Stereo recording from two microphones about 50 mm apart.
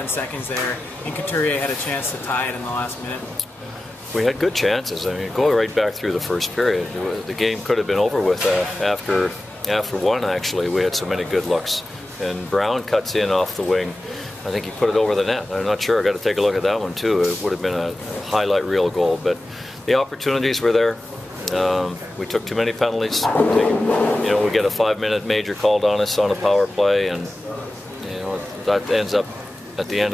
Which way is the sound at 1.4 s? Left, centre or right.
Left.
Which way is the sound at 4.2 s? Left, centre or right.
Centre.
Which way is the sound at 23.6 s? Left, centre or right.
Centre.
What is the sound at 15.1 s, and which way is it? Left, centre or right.
Speech, centre.